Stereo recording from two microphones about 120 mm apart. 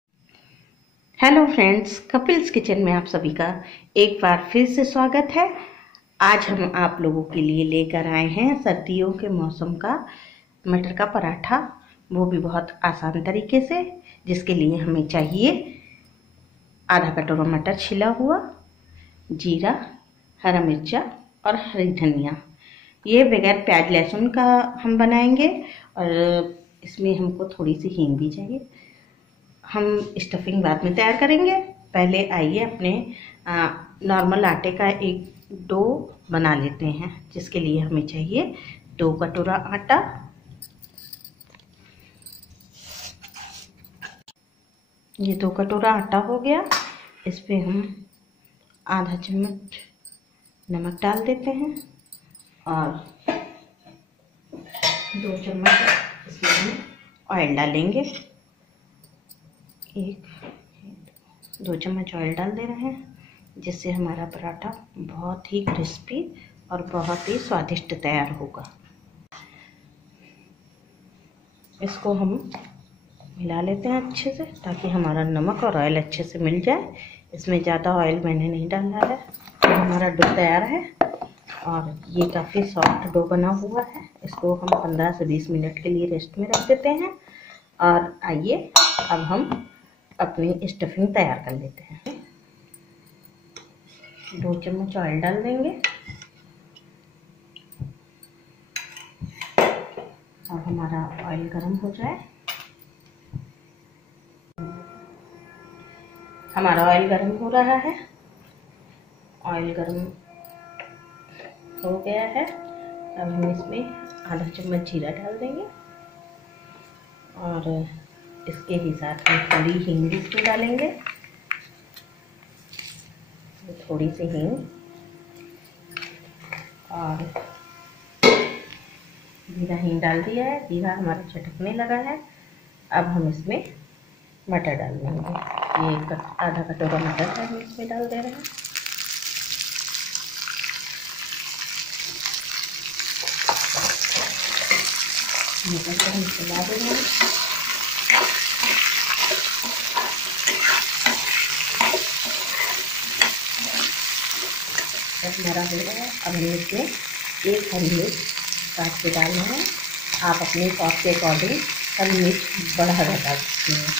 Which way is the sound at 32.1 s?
50° right (ahead or behind).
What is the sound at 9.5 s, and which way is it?
Speech, 25° right (ahead or behind).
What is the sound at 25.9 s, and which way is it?
A woman's voice, 45° right (ahead or behind).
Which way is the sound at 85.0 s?
25° right (ahead or behind).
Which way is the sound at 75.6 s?
25° right (ahead or behind).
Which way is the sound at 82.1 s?
50° right (ahead or behind).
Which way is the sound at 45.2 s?
30° right (ahead or behind).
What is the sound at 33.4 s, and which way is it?
A woman's voice, 40° right (ahead or behind).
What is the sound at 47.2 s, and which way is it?
Speech, 45° right (ahead or behind).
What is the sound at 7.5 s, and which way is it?
A woman's voice, 30° right (ahead or behind).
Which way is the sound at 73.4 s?
45° right (ahead or behind).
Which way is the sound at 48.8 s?
35° right (ahead or behind).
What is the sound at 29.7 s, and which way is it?
A woman's voice, 40° right (ahead or behind).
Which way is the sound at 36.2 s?
35° right (ahead or behind).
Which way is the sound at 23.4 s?
35° right (ahead or behind).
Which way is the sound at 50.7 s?
25° right (ahead or behind).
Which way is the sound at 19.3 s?
40° right (ahead or behind).